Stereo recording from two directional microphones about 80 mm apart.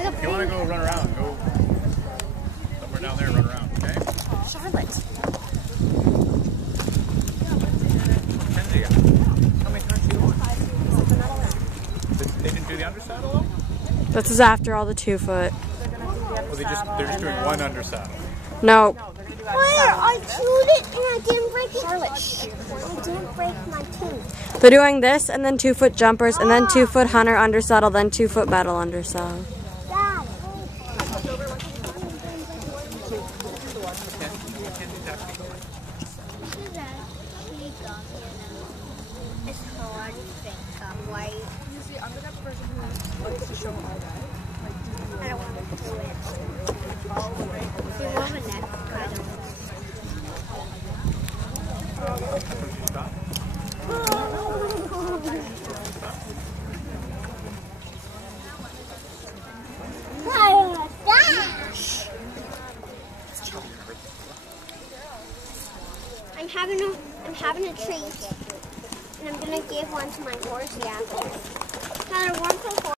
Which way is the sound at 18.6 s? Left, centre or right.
Centre.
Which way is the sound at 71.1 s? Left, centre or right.
Left.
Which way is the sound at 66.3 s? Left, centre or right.
Centre.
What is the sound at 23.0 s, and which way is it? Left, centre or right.
Speech, right.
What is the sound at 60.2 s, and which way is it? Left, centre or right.
Children playing, right.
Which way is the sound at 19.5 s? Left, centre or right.
Right.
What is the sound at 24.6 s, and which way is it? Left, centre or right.
Speech, centre.